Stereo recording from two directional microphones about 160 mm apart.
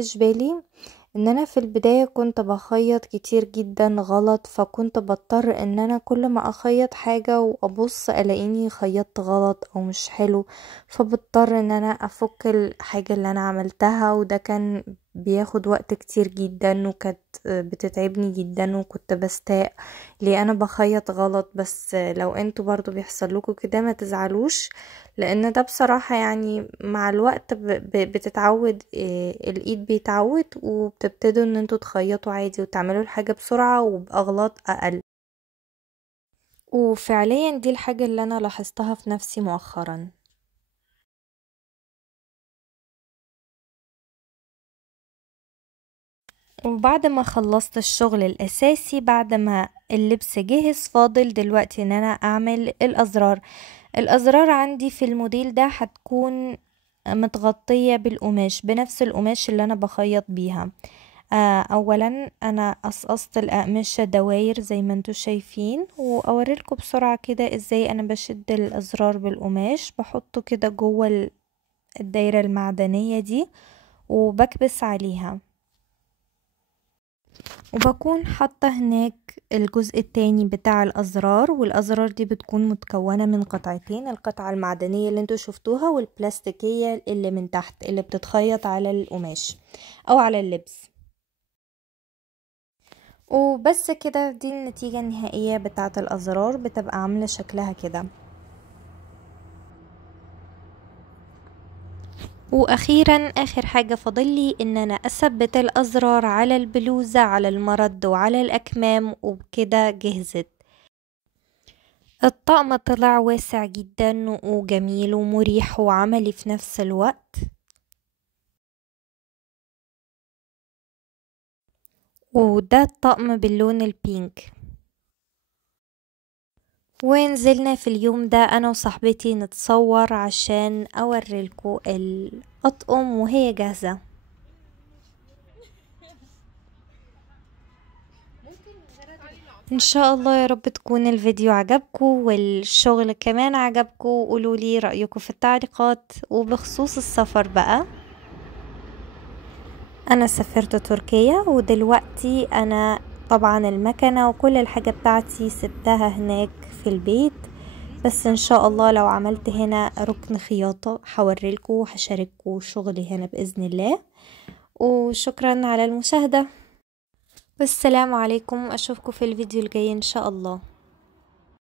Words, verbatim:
بالنسبه لي ان انا في البداية كنت بخيط كتير جدا غلط، فكنت بضطر ان انا كل ما اخيط حاجة وابص الاقيني خيطت غلط او مش حلو، فبضطر ان انا افك الحاجة اللي انا عملتها، وده كان بياخد وقت كتير جدا وكانت بتتعبني جدا وكنت بستاء ليه انا بخيط غلط. بس لو انتوا برضو بيحصل لكم كده ما تزعلوش، لان ده بصراحة يعني مع الوقت بتتعود، الايد بيتعود وبتبتدوا ان انتوا تخيطوا عادي وتعملوا الحاجة بسرعة وبأغلاط اقل. وفعليا دي الحاجة اللي انا لاحظتها في نفسي مؤخرا. وبعد ما خلصت الشغل الاساسي، بعد ما اللبس جهز، فاضل دلوقتي ان انا اعمل الازرار. الازرار عندي في الموديل ده هتكون متغطية بالقماش، بنفس القماش اللي انا بخيط بيها. آه اولا انا قصقصت الاقمشة دواير زي ما انتوا شايفين، واوريلكم بسرعة كده ازاي انا بشد الازرار بالقماش. بحطه كده جوه الدايرة المعدنية دي وبكبس عليها، وبكون حاطه هناك الجزء التاني بتاع الازرار. والازرار دي بتكون متكونه من قطعتين، القطعه المعدنيه اللي انتوا شفتوها والبلاستيكيه اللي من تحت اللي بتتخيط على القماش او على اللبس. وبس كده، دي النتيجه النهائيه بتاعه الازرار، بتبقى عامله شكلها كده. واخيرا اخر حاجة فاضلي ان انا اثبت الازرار على البلوزة، على المرد وعلى الاكمام، وبكده جهزت. الطقم طلع واسع جدا وجميل ومريح وعملي في نفس الوقت. وده الطقم باللون البينك. ونزلنا في اليوم ده انا وصاحبتي نتصور عشان اوريلكم الاطقم وهي جاهزة. ان شاء الله يا رب تكون الفيديو عجبكم والشغل كمان عجبكم. قولوا لي رأيكم في التعليقات. وبخصوص السفر بقى، انا سافرت تركيا، ودلوقتي انا طبعا المكنة وكل الحاجة بتاعتي سبتها هناك في البيت، بس ان شاء الله لو عملت هنا ركن خياطة هوريلكم وهشارككم شغلي هنا بإذن الله. وشكرا على المشاهدة، والسلام عليكم، اشوفكم في الفيديو الجاي ان شاء الله.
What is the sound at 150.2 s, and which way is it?
A woman's voice, 45° right (ahead or behind).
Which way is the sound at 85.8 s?
20° right (ahead or behind).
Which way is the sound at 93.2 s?
30° right (ahead or behind).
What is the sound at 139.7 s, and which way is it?
Speech, 45° right (ahead or behind).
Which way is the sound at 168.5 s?
30° right (ahead or behind).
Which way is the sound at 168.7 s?
40° right (ahead or behind).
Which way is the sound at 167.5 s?
45° right (ahead or behind).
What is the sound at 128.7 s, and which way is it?
Speech, 60° right (ahead or behind).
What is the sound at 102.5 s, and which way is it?
A woman's voice, 60° right (ahead or behind).